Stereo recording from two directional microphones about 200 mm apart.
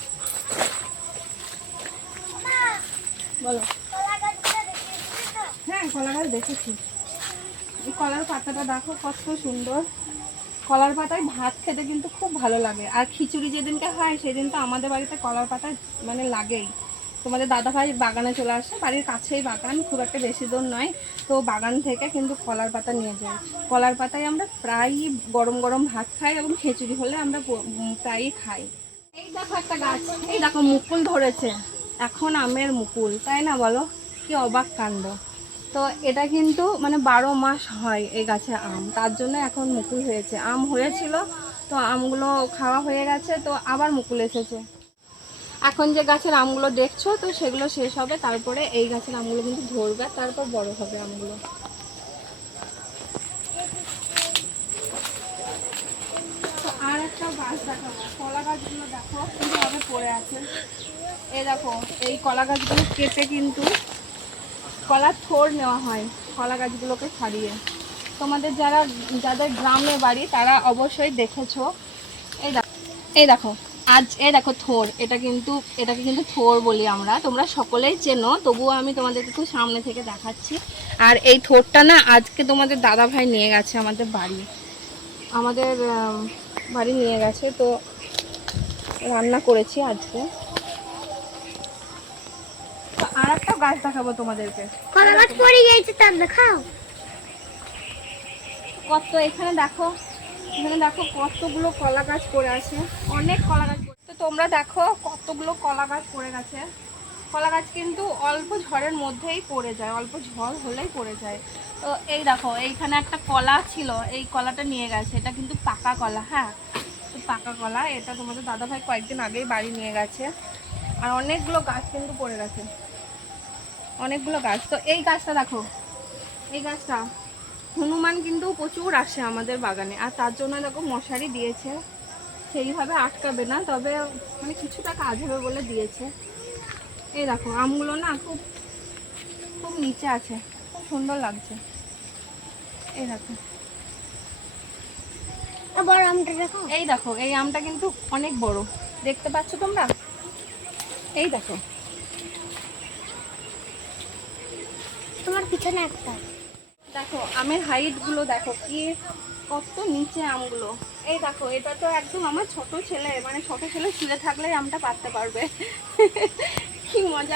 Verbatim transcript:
বলো। হ্যাঁ কলা গাছ দেখেছি। এই কলার পাতাটা দেখো কত সুন্দর। কলার পাতায় ভাত খেতে কিন্তু খুব ভালো লাগে। আর খিচুড়ি যেদিনকে হয় সেদিন তো আমাদের বাড়িতে কলার পাতা মানে লাগেই। তোমাদের দাদাভাই বাগানে চলে আসে, বাড়ির কাছেই বাগান, খুব একটা বেশি দূর নয়। তো বাগান থেকে কিন্তু কলার পাতা নিয়ে যাই। কলার পাতায় আমরা প্রায়ই গরম গরম ভাত খাই এবং খিচুড়ি হলে আমরা প্রায়ই খাই। এই দেখো একটা গাছ, এই দেখো মুকুল ধরেছে এখন, আমের মুকুল, তাই না বলো? কি অবাক কাণ্ড। তো এটা কিন্তু মানে বারো মাস হয় এই গাছে আম, তার জন্য এখন মুকুল হয়েছে। আম হয়েছিল তো আমগুলো খাওয়া হয়ে গেছে, তো আবার মুকুল এসেছে। এখন যে গাছের আমগুলো দেখছো তো সেগুলো শেষ হবে, তারপরে এই গাছের আমগুলো কিন্তু ধরবে, তারপর বড় হবে আমগুলো। তো আর একটা গাছ দেখাবো, কলা গাছগুলো দেখো কিভাবে পড়ে আছে। এই দেখো এই কলা গাছগুলো কেটে কিন্তু কলার থোড় নেওয়া হয় কলা গাছগুলোকে ছাড়িয়ে। তোমাদের যারা যাদের গ্রামে বাড়ি তারা অবশ্যই দেখেছো। এই দেখো এই দেখো আজ এই দেখো থোড়, এটা কিন্তু এটাকে কিন্তু থোড় বলি আমরা, তোমরা সকলেই চেনো, তবুও আমি তোমাদেরকে একটু সামনে থেকে দেখাচ্ছি। আর এই থোড়টা না আজকে তোমাদের দাদা ভাই নিয়ে গেছে আমাদের বাড়ি, আমাদের বাড়ি নিয়ে গেছে, তো রান্না করেছি আজকে। তো আর একটা গাছ দেখাবো তোমাদেরকে, কলা গাছ পড়ে গিয়েছে, তার দেখাও কত। এখানে দেখো এখানে দেখো কতগুলো কলা গাছ পড়ে আছে, অনেক কলা গাছ। তো তোমরা দেখো কতগুলো কলা গাছ পড়ে গেছে। কলা গাছ কিন্তু অল্প ঝড়ের মধ্যেই পড়ে যায়, অল্প ঝড় হলেই পড়ে যায়। তো এই দেখো এইখানে একটা কলা ছিল, এই কলাটা নিয়ে গেছে, এটা কিন্তু পাকা কলা। হ্যাঁ পাকা কলা, এটা তোমাদের দাদাভাই কয়েকদিন আগেই বাড়ি নিয়ে গেছে। আর অনেকগুলো গাছ কিন্তু পড়ে গেছে, অনেকগুলো গাছ। তো এই গাছটা দেখো, এই গাছটা হনুমান কিন্তু প্রচুর আসে আমাদের বাগানে, আর তার জন্য দেখো মশারি দিয়েছে, সেইভাবে আটকাবে না, তবে মানে কিছুটা কাজ হবে বলে দিয়েছে। এই দেখো আমগুলো না খুব খুব নিচে আছে, খুব সুন্দর লাগছে। এই দেখো বড় আমটা দেখো, এই দেখো এই আমটা কিন্তু অনেক বড়, দেখতে পাচ্ছ তোমরা? এই দেখো তোমার পিছনে একটা দেখো আমের হাইট গুলো দেখো কি কত নিচে আমগুলো। এই দেখো এটা তো একদম আমার ছোট ছেলে, মানে ছোট ছেলে ছিলে থাকলে আমটা পারতে পারবে। কি মজা।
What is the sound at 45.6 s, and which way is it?
Speech, 20° left (ahead or behind).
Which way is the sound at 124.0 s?
Centre (ahead or behind).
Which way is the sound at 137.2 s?
5° right (ahead or behind).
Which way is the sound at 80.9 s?
55° left (ahead or behind).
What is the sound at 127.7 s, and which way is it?
A woman's voice, 5° right (ahead or behind).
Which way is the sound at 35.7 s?
5° left (ahead or behind).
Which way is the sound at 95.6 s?
45° left (ahead or behind).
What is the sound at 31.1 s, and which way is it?
Speech, 10° left (ahead or behind).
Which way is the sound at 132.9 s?
20° right (ahead or behind).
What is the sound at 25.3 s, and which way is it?
Speech, 15° left (ahead or behind).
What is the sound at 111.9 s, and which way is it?
Speech, 5° right (ahead or behind).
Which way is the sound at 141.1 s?
Centre (ahead or behind).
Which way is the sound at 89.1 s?
25° left (ahead or behind).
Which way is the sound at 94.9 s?
45° left (ahead or behind).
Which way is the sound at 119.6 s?
5° left (ahead or behind).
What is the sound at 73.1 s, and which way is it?
Speech, 40° left (ahead or behind).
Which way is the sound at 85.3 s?
15° left (ahead or behind).